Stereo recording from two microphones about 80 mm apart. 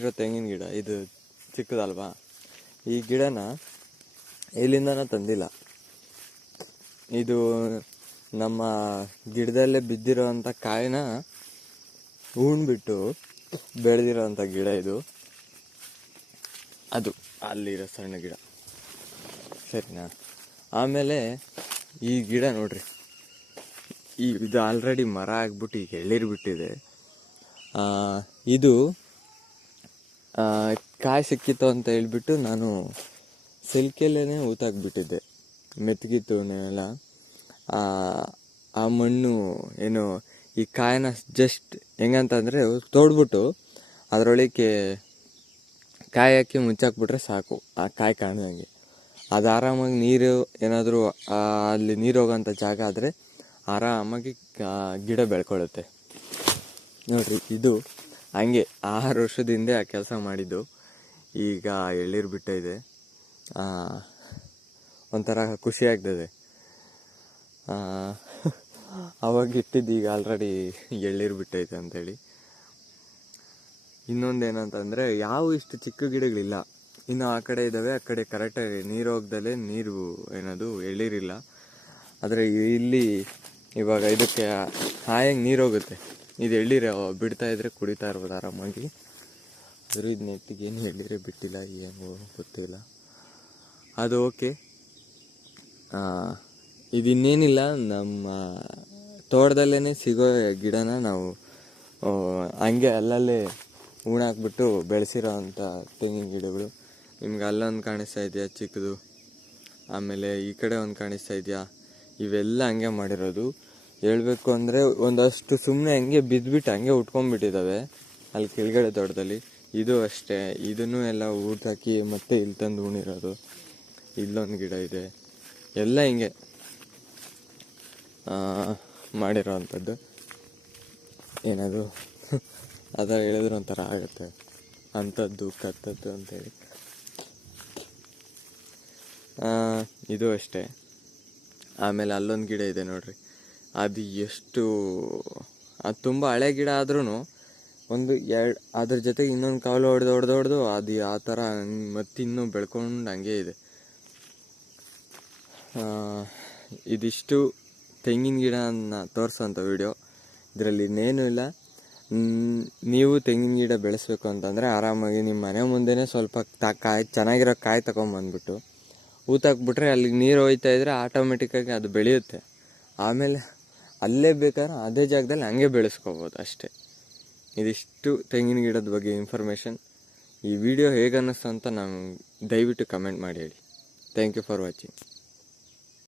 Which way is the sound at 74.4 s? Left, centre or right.
Left.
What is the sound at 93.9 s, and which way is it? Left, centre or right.
Speech, left.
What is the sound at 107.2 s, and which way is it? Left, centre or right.
Speech, centre.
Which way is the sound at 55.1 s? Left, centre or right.
Centre.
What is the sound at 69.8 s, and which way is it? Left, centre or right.
Speech, right.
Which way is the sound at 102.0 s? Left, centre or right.
Centre.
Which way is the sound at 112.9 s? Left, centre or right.
Left.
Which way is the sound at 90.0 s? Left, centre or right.
Left.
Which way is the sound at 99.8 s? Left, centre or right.
Left.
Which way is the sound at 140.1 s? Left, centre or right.
Centre.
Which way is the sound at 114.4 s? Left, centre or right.
Left.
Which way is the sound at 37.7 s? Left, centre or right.
Left.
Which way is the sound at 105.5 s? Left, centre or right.
Left.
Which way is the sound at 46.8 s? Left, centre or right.
Left.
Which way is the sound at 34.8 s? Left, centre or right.
Left.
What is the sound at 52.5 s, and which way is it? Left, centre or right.
Speech, left.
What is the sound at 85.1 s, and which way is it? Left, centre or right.
Speech, left.